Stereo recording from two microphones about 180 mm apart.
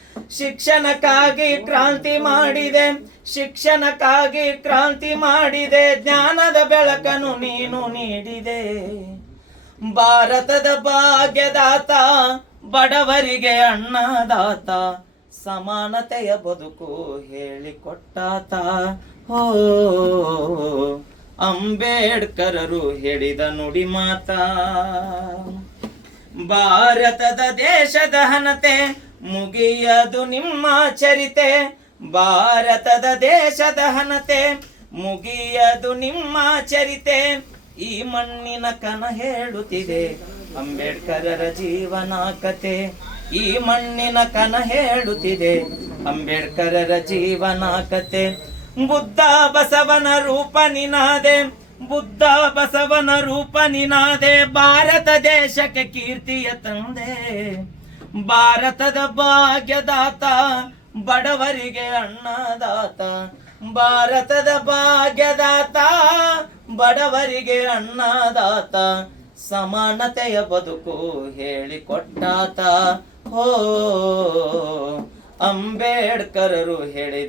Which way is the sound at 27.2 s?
90° right.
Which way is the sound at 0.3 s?
20° right (ahead or behind).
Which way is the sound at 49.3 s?
15° right (ahead or behind).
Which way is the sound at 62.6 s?
20° right (ahead or behind).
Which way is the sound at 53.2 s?
25° left (ahead or behind).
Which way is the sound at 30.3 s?
20° right (ahead or behind).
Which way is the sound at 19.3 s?
20° right (ahead or behind).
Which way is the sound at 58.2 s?
25° left (ahead or behind).